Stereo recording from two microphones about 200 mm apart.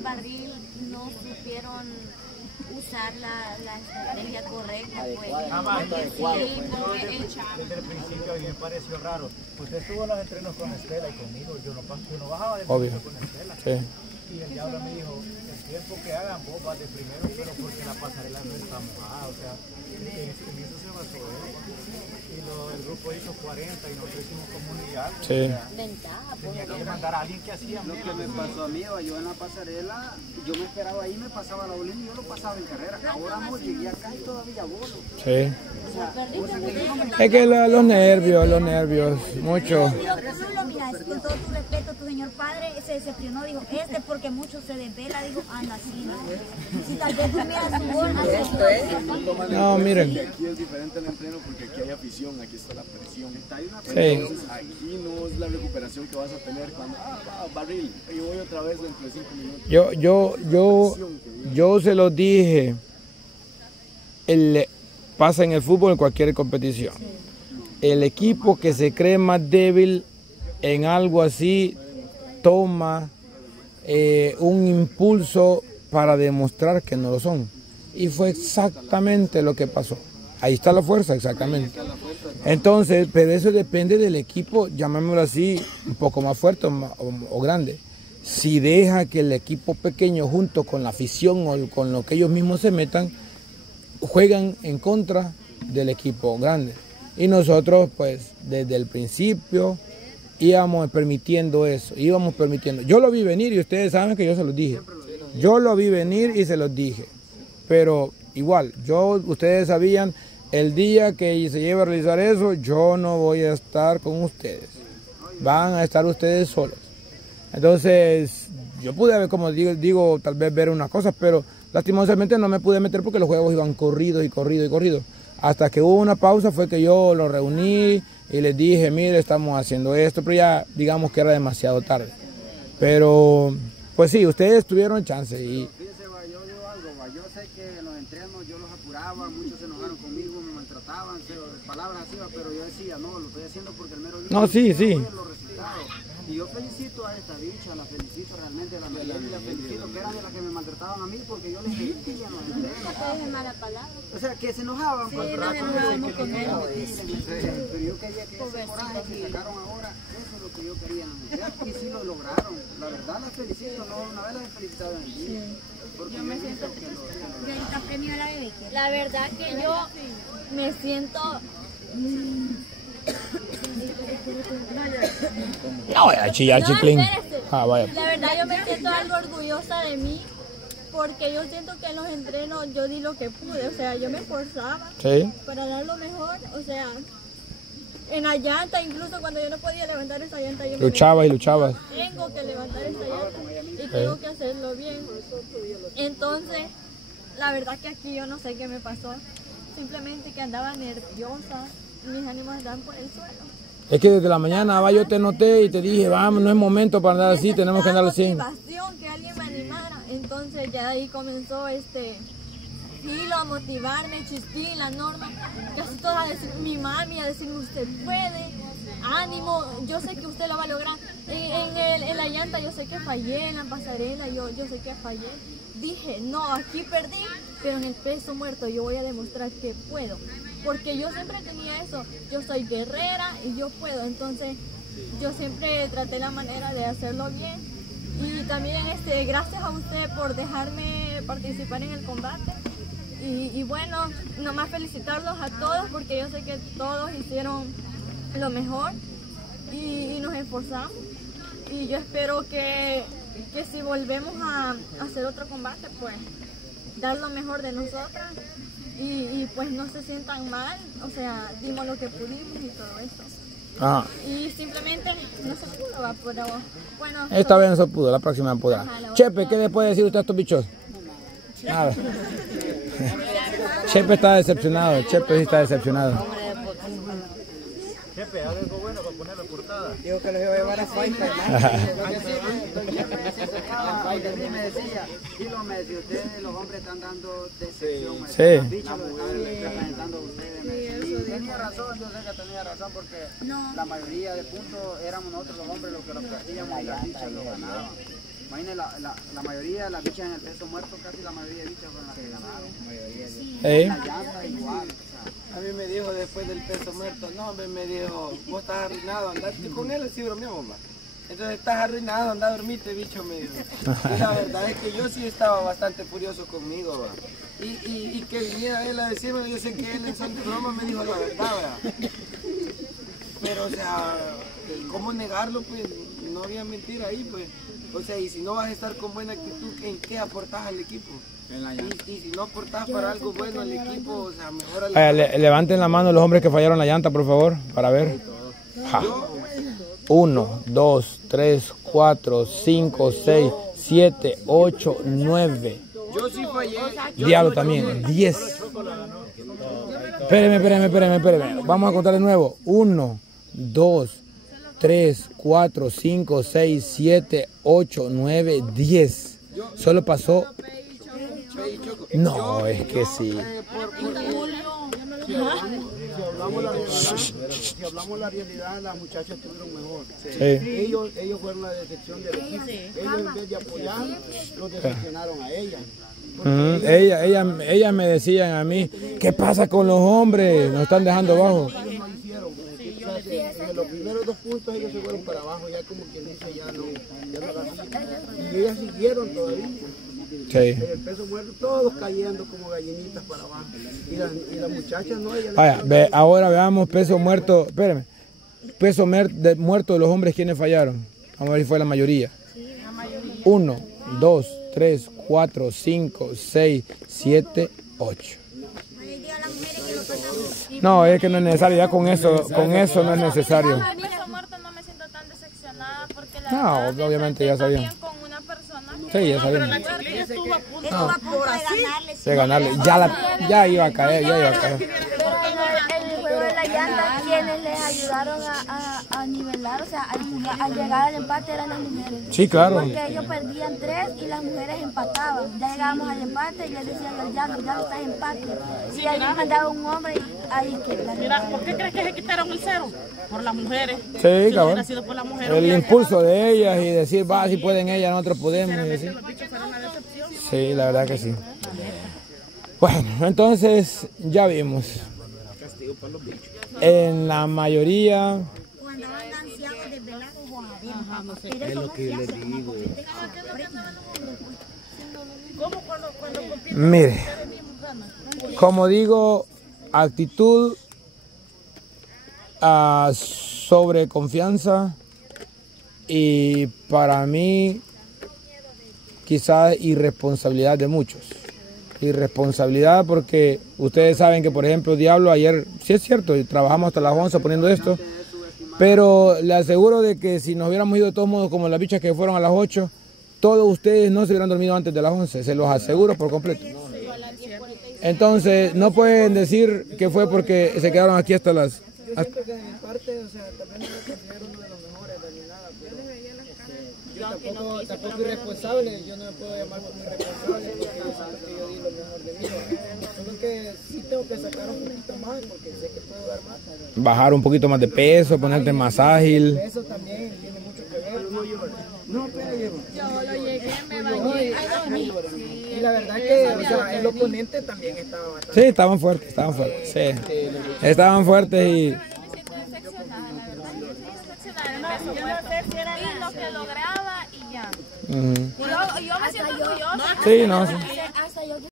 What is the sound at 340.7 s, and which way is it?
Speech, 10° left (ahead or behind).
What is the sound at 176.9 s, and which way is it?
Speech, 20° right (ahead or behind).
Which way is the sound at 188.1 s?
20° right (ahead or behind).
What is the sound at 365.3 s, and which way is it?
Speech, 30° right (ahead or behind).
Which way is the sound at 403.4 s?
30° right (ahead or behind).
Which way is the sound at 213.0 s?
15° right (ahead or behind).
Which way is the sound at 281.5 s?
30° right (ahead or behind).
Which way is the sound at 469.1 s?
30° right (ahead or behind).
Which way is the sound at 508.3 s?
25° right (ahead or behind).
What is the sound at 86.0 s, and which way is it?
Speech, 20° right (ahead or behind).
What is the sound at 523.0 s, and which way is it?
Speech, 60° right (ahead or behind).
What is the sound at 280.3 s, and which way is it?
Speech, 55° right (ahead or behind).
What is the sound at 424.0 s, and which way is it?
Speech, 20° right (ahead or behind).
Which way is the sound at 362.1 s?
20° right (ahead or behind).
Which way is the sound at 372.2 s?
40° left (ahead or behind).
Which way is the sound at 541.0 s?
30° left (ahead or behind).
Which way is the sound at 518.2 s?
40° right (ahead or behind).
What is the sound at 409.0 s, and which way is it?
Music, 60° left (ahead or behind).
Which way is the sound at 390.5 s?
35° right (ahead or behind).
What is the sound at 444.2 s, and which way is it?
A man's voice, 10° right (ahead or behind).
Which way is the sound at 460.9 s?
25° left (ahead or behind).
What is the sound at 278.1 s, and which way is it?
Snake, 15° left (ahead or behind).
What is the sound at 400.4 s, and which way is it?
Speech, 40° right (ahead or behind).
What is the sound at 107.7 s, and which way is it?
Speech, 10° right (ahead or behind).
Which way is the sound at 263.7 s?
15° right (ahead or behind).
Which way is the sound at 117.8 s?
10° right (ahead or behind).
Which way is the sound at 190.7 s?
35° right (ahead or behind).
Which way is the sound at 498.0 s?
30° right (ahead or behind).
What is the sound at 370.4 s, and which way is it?
A man's voice, 30° right (ahead or behind).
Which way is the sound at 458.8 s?
55° left (ahead or behind).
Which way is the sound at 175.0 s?
55° left (ahead or behind).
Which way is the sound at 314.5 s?
15° left (ahead or behind).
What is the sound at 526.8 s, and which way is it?
Speech, 10° right (ahead or behind).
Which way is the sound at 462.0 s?
40° left (ahead or behind).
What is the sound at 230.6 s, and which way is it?
A woman's voice, 20° right (ahead or behind).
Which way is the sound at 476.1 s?
30° right (ahead or behind).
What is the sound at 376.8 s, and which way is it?
Speech, 15° right (ahead or behind).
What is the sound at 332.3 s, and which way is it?
Speech, 10° left (ahead or behind).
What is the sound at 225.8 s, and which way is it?
Speech, 15° right (ahead or behind).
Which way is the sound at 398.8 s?
40° right (ahead or behind).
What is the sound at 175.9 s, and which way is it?
Speech, 35° right (ahead or behind).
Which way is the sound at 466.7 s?
15° right (ahead or behind).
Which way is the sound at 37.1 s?
30° right (ahead or behind).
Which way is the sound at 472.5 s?
30° right (ahead or behind).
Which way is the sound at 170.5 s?
15° right (ahead or behind).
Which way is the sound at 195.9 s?
20° right (ahead or behind).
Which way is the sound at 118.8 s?
20° right (ahead or behind).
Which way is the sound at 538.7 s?
10° left (ahead or behind).